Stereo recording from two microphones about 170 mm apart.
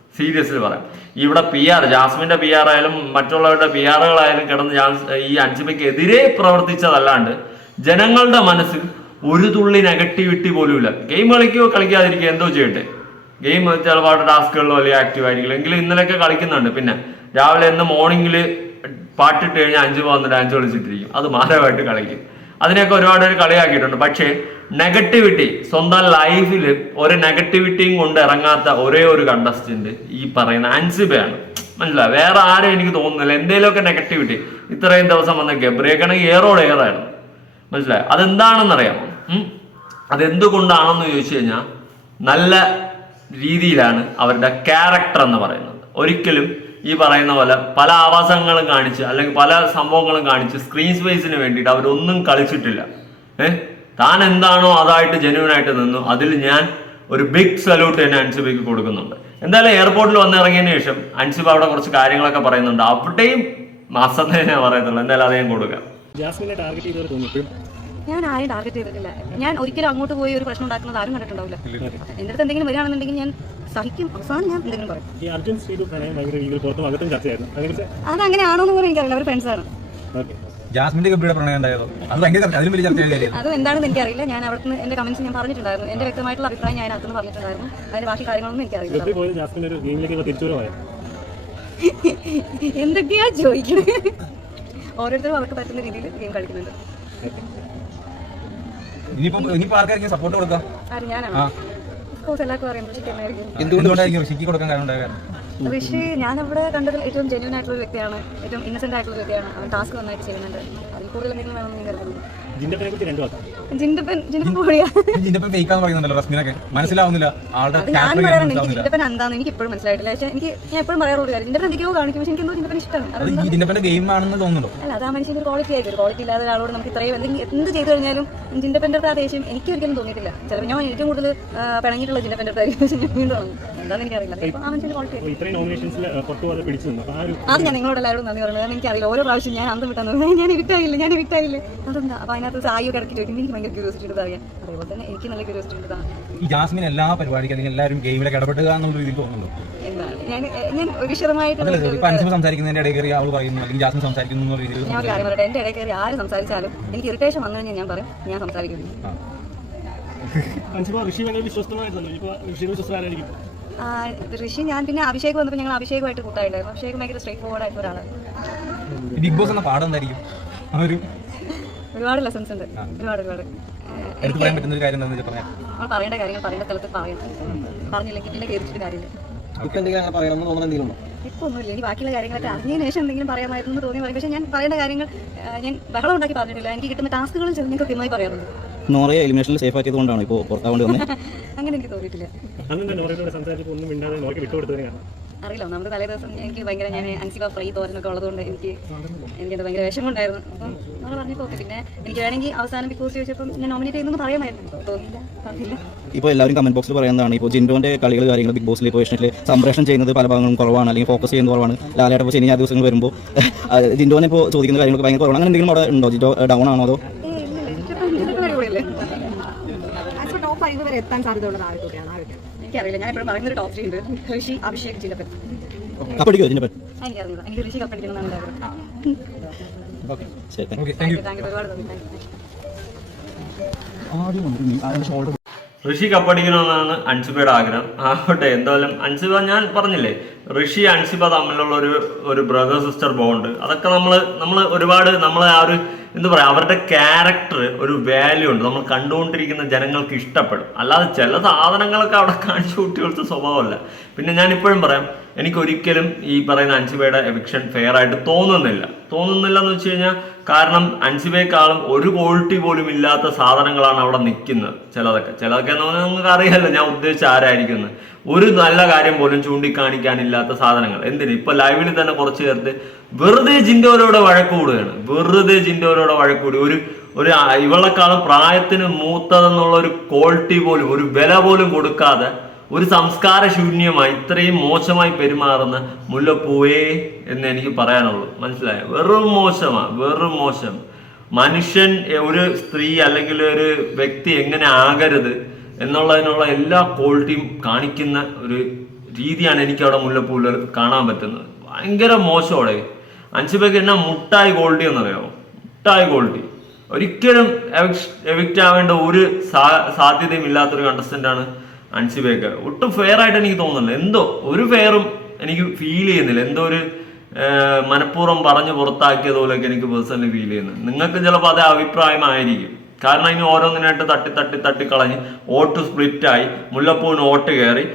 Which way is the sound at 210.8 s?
40° left (ahead or behind).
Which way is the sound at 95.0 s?
Centre (ahead or behind).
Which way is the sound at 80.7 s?
90° right.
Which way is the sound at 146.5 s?
75° right (ahead or behind).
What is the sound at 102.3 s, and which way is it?
A woman's voice, 5° right (ahead or behind).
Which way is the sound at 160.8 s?
50° left (ahead or behind).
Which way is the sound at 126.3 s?
15° right (ahead or behind).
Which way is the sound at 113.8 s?
5° right (ahead or behind).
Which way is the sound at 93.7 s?
10° right (ahead or behind).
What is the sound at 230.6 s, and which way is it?
A man's voice, 40° left (ahead or behind).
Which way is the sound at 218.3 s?
5° right (ahead or behind).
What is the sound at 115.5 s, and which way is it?
A man's voice, 90° right.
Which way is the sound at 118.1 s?
10° right (ahead or behind).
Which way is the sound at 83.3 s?
Centre (ahead or behind).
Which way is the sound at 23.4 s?
5° right (ahead or behind).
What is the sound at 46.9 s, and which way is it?
A man's voice, 5° right (ahead or behind).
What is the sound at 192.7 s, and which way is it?
A man's voice, 70° right (ahead or behind).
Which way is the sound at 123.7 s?
90° right.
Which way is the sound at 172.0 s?
5° right (ahead or behind).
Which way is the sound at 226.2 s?
45° left (ahead or behind).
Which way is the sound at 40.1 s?
5° right (ahead or behind).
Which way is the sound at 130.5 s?
15° right (ahead or behind).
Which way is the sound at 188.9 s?
40° left (ahead or behind).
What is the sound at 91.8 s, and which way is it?
A woman's voice, 5° right (ahead or behind).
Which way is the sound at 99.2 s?
90° right.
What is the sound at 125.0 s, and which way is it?
A woman's voice, 15° right (ahead or behind).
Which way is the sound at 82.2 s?
90° right.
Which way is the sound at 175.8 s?
Centre (ahead or behind).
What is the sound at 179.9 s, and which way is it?
A man's voice, 85° left.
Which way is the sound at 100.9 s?
10° right (ahead or behind).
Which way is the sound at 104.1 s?
90° right.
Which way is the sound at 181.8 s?
10° left (ahead or behind).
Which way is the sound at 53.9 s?
5° right (ahead or behind).